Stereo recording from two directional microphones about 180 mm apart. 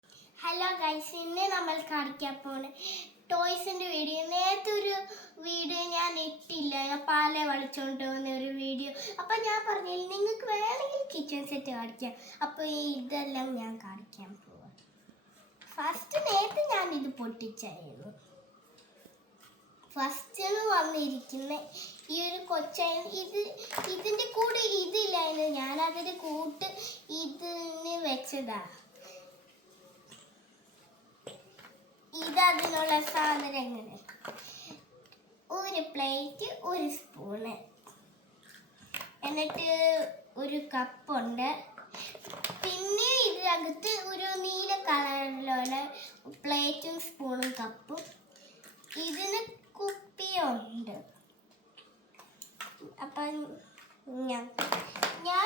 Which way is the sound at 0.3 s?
15° left (ahead or behind).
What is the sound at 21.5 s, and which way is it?
A child's voice, 20° left (ahead or behind).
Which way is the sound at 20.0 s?
20° left (ahead or behind).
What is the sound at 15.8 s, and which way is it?
A child's voice, 15° left (ahead or behind).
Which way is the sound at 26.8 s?
20° left (ahead or behind).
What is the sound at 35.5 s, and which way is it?
A child's voice, 15° left (ahead or behind).